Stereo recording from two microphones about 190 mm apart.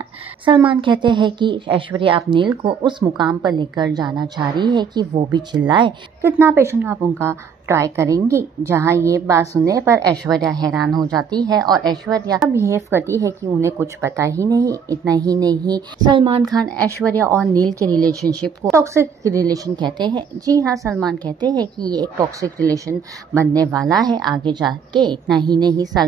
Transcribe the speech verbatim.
सलमान कहते हैं कि ऐश्वर्या अपनील को उस मुकाम पर लेकर जाना चाह रही है कि वो भी चिल्लाए। कितना पेशेंट आप उनका ट्राई करेंगी। जहां ये बात सुनने पर ऐश्वर्या हैरान हो जाती है और ऐश्वर्या बिहेव करती है कि उन्हें कुछ पता ही नहीं। इतना ही नहीं, सलमान खान ऐश्वर्या और नील के रिलेशनशिप को टॉक्सिक रिलेशन कहते हैं। जी हाँ, सलमान कहते हैं कि ये एक टॉक्सिक रिलेशन बनने वाला है आगे जाके। इतना ही नहीं,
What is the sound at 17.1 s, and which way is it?
A woman's voice, 15° right (ahead or behind).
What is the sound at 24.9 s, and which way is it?
Speech, 25° right (ahead or behind).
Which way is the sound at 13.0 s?
15° right (ahead or behind).